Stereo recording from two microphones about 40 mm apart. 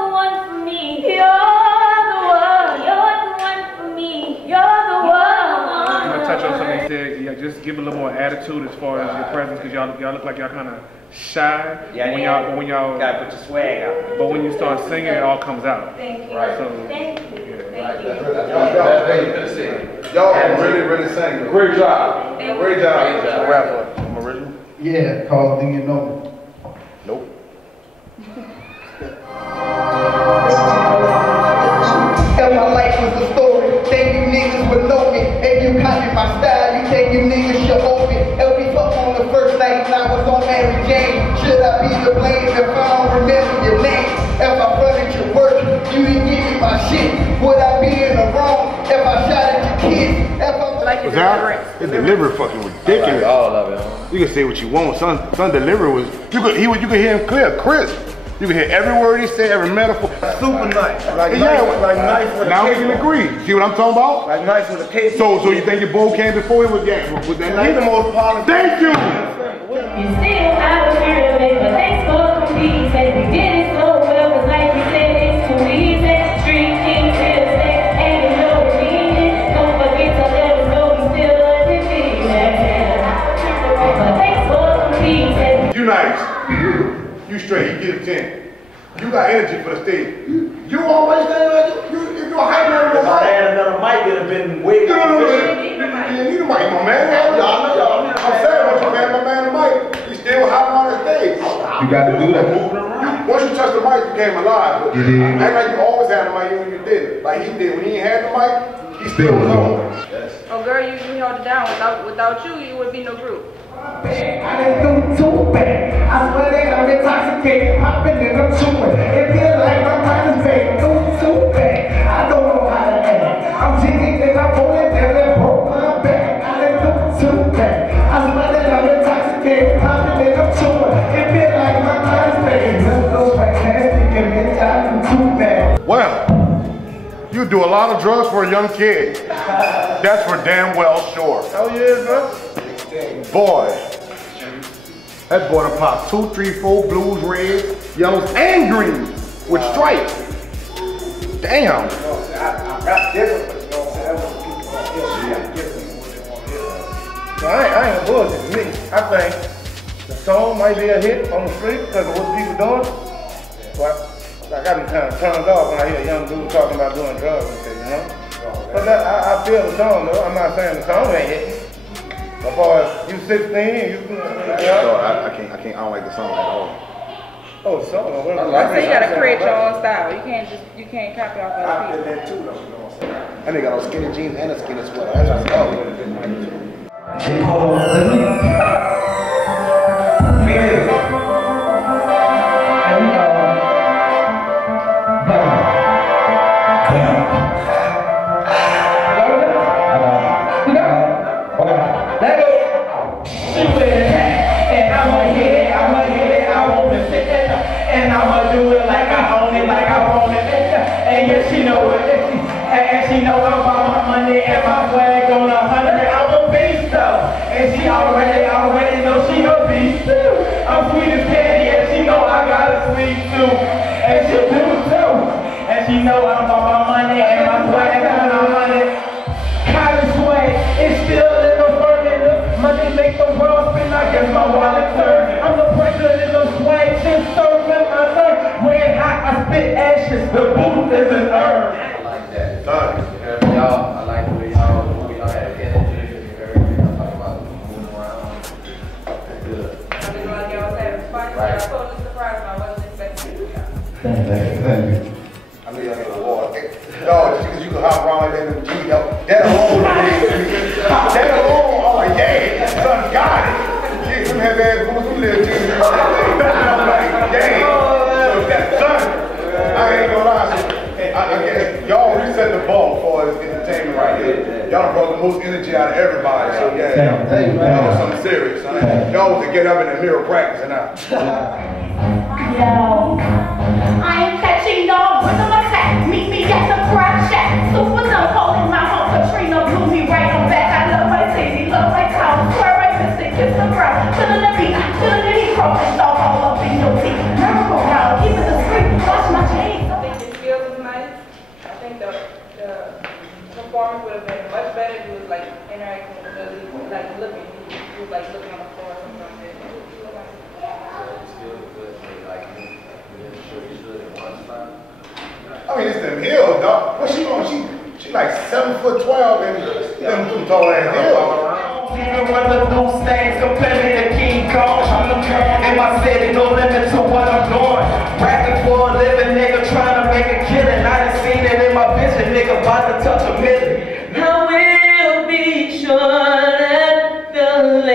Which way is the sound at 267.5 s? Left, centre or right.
Right.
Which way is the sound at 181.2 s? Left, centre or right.
Centre.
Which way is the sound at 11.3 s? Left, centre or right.
Right.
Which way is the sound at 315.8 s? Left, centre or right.
Right.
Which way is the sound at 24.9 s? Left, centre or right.
Right.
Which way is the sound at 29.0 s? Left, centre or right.
Centre.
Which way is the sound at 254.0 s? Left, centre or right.
Centre.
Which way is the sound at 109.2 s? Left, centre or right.
Right.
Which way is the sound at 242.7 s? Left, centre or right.
Right.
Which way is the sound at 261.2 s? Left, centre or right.
Right.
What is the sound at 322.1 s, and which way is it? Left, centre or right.
Music, centre.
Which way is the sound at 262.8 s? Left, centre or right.
Right.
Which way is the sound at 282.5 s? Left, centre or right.
Right.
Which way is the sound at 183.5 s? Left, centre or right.
Right.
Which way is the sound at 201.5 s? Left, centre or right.
Centre.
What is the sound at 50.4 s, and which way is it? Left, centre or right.
A man's voice, centre.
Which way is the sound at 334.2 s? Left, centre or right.
Right.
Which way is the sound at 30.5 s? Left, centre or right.
Centre.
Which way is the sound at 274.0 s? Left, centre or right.
Right.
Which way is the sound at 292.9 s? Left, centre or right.
Right.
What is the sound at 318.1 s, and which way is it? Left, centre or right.
A man's voice, right.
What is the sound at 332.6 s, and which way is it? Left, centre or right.
Speech, centre.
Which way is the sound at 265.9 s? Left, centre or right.
Right.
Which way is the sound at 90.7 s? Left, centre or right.
Right.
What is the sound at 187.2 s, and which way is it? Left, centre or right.
Music, centre.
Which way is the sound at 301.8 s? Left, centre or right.
Right.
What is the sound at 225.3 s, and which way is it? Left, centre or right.
Music, centre.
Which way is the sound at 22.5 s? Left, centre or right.
Right.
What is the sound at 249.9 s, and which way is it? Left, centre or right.
Music, right.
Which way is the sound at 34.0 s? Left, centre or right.
Right.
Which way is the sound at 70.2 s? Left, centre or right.
Centre.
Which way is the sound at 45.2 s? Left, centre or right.
Centre.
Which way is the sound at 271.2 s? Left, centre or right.
Right.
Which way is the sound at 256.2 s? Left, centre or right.
Right.